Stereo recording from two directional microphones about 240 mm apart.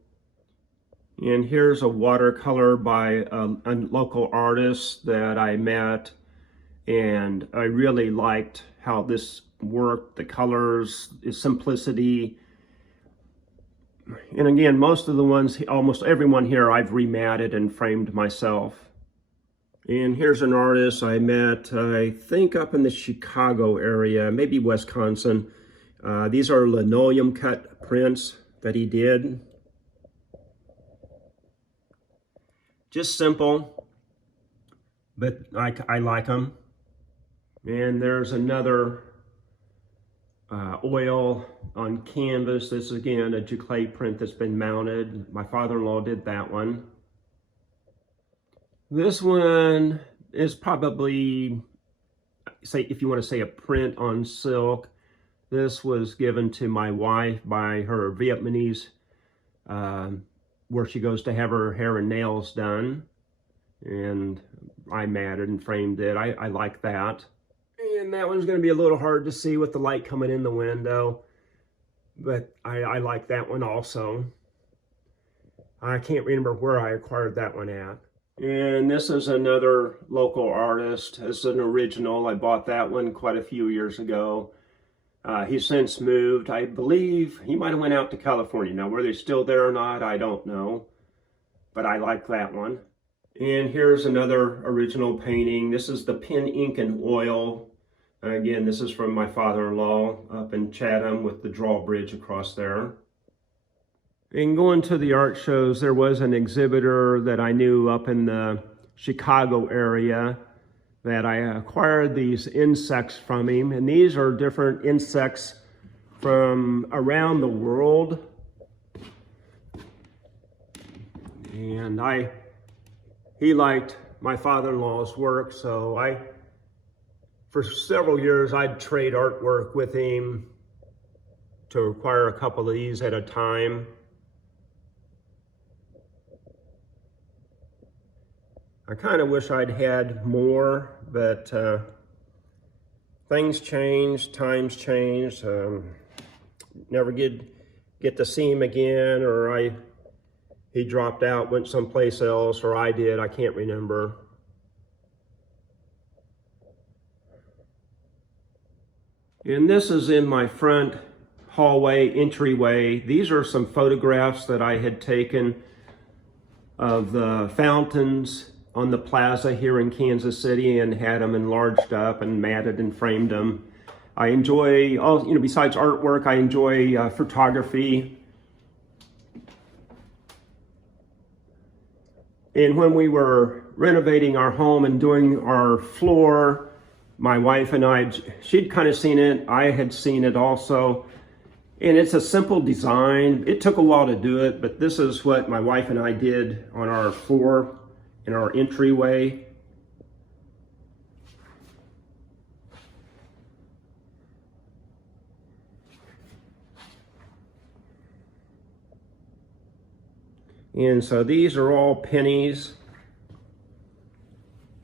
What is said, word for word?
And here's a watercolor by a, a local artist that I met, and I really liked how this worked, the colors, the simplicity. And again, most of the ones, almost everyone here, I've rematted and framed myself. And here's an artist I met, I think up in the Chicago area, maybe Wisconsin. Uh, these are linoleum cut prints that he did. Just simple, but I, I like them. And there's another uh, oil on canvas. This is again a Duclay print that's been mounted. My father-in-law did that one. This one is probably, say, if you want to say a print on silk. This was given to my wife by her Vietnamese, um, where she goes to have her hair and nails done. And I matted and framed it. I, I like that. And that one's going to be a little hard to see with the light coming in the window. But I, I like that one also. I can't remember where I acquired that one at. And this is another local artist. It's an original. I bought that one quite a few years ago. Uh, he's since moved. I believe he might have went out to California. Now, whether he's still there or not, I don't know. But I like that one. And here's another original painting. This is the pen, ink, and oil. Again, this is from my father-in-law up in Chatham with the drawbridge across there. And going to the art shows, there was an exhibitor that I knew up in the Chicago area that I acquired these insects from him. And these are different insects from around the world. And I, he liked my father-in-law's work, so I, for several years, I'd trade artwork with him to acquire a couple of these at a time. I kind of wish I'd had more, but uh, things changed, times changed. Um, never get get to see him again, or I he dropped out, went someplace else, or I did. I can't remember. And this is in my front hallway entryway. These are some photographs that I had taken of the fountains on the plaza here in Kansas City and had them enlarged up and matted and framed them. I enjoy, all, you know, besides artwork, I enjoy uh, photography. And when we were renovating our home and doing our floor, my wife and I, she'd kind of seen it, I had seen it also. And it's a simple design. It took a while to do it, but this is what my wife and I did on our floor in our entryway. And so these are all pennies.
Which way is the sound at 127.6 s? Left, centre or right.
Centre.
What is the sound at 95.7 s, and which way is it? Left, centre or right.
Speech, centre.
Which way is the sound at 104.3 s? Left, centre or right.
Centre.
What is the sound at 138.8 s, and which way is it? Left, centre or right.
A man's voice, centre.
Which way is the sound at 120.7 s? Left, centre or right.
Centre.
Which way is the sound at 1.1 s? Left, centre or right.
Centre.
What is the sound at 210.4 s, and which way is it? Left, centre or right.
Speech, centre.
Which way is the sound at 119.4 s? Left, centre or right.
Centre.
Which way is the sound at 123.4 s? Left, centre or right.
Centre.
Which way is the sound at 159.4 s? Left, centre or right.
Centre.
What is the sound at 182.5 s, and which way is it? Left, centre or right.
A man's voice, centre.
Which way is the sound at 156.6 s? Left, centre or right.
Centre.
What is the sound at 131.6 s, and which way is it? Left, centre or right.
A man's voice, centre.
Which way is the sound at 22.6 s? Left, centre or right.
Centre.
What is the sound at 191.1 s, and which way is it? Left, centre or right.
Speech, centre.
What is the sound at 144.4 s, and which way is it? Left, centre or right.
Speech, centre.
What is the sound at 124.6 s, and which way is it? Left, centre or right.
A man's voice, centre.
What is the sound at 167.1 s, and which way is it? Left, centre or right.
A man's voice, centre.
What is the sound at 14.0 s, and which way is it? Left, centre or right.
Speech, centre.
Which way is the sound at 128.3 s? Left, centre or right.
Centre.